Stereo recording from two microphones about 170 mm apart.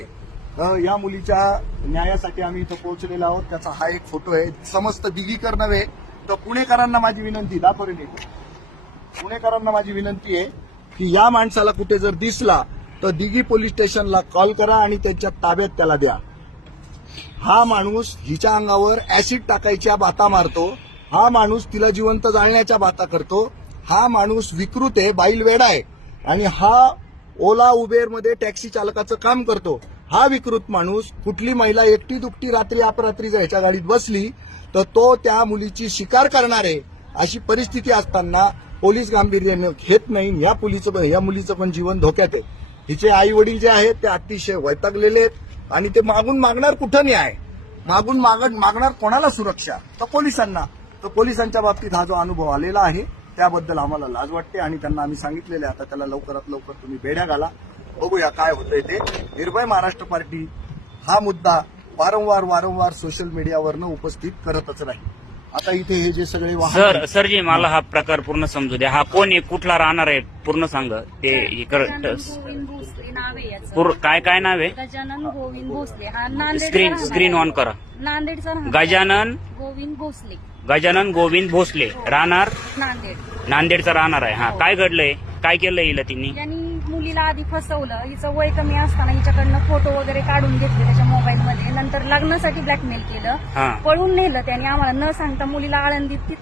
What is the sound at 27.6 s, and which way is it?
A man's voice, centre (ahead or behind).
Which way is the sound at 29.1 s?
40° right (ahead or behind).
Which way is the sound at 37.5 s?
30° right (ahead or behind).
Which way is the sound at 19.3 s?
35° right (ahead or behind).